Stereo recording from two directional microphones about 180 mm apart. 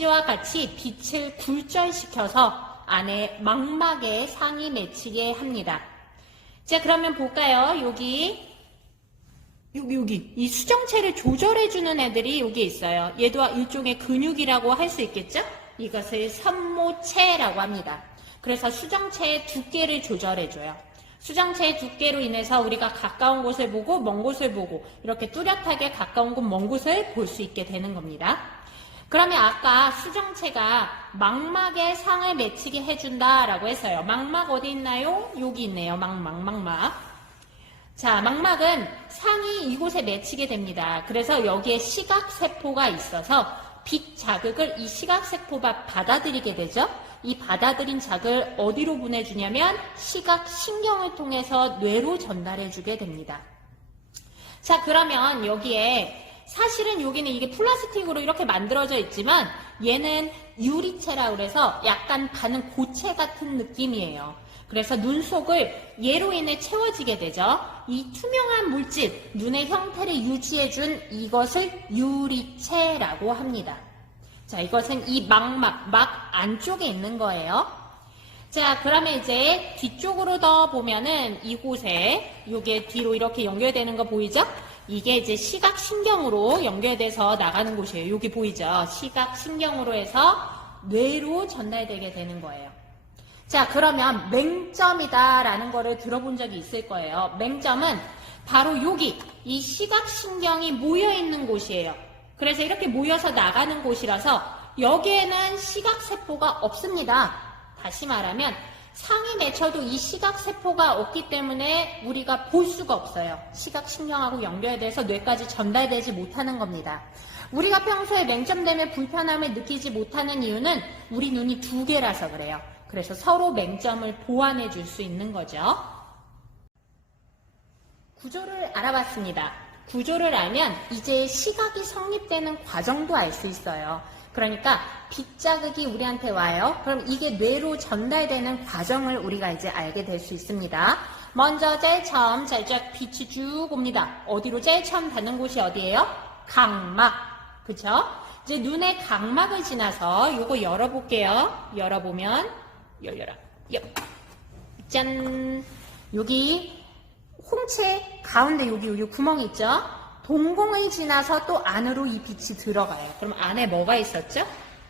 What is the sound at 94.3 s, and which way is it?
A woman's voice, 20° right (ahead or behind).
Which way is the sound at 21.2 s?
30° right (ahead or behind).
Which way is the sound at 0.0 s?
30° right (ahead or behind).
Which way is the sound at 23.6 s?
30° right (ahead or behind).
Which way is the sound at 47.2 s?
25° right (ahead or behind).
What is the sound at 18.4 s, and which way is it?
Music, 30° right (ahead or behind).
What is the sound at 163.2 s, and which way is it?
A woman's voice, 40° right (ahead or behind).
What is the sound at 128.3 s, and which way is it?
A woman's voice, 20° right (ahead or behind).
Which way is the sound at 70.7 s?
20° right (ahead or behind).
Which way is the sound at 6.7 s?
30° right (ahead or behind).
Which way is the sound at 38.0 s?
30° right (ahead or behind).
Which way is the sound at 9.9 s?
40° right (ahead or behind).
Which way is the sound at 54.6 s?
35° right (ahead or behind).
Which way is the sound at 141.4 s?
20° right (ahead or behind).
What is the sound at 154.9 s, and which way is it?
A woman's voice, 35° right (ahead or behind).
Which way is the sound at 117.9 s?
25° right (ahead or behind).